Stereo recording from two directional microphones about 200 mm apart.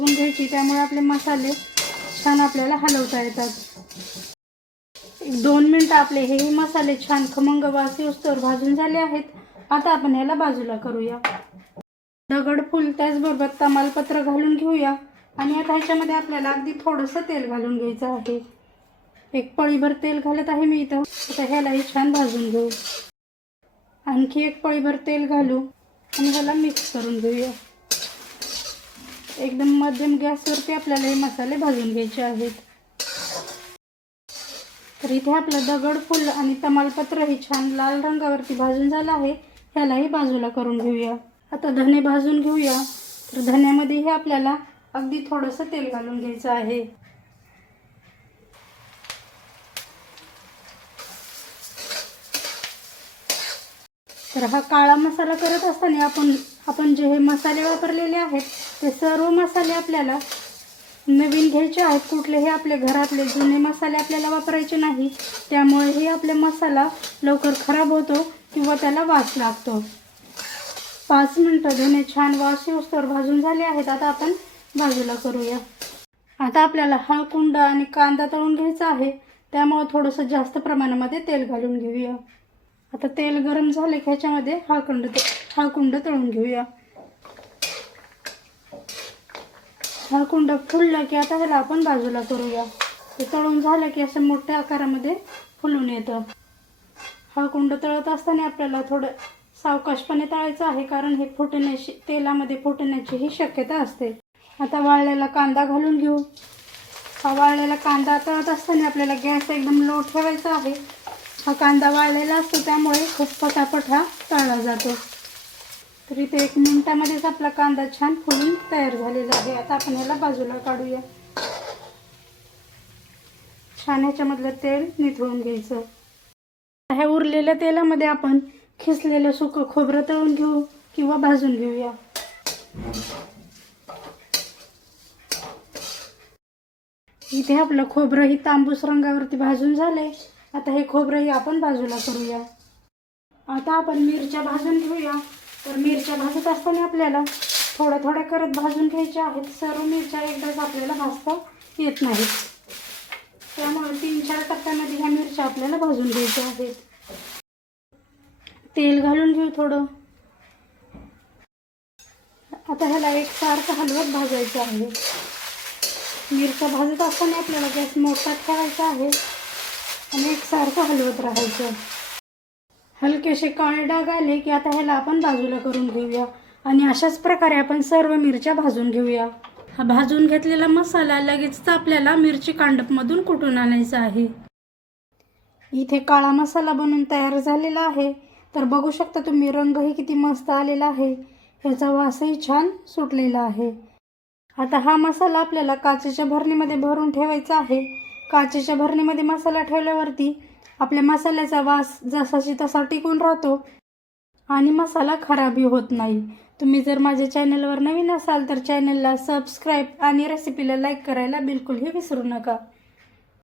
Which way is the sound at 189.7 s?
15° left (ahead or behind).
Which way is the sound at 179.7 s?
60° right (ahead or behind).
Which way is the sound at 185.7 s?
15° left (ahead or behind).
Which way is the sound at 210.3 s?
5° right (ahead or behind).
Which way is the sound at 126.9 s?
Centre (ahead or behind).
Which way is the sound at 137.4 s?
15° left (ahead or behind).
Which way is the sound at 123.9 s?
10° left (ahead or behind).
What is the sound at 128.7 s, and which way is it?
Speech, 25° left (ahead or behind).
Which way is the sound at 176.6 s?
20° left (ahead or behind).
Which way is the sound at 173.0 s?
25° left (ahead or behind).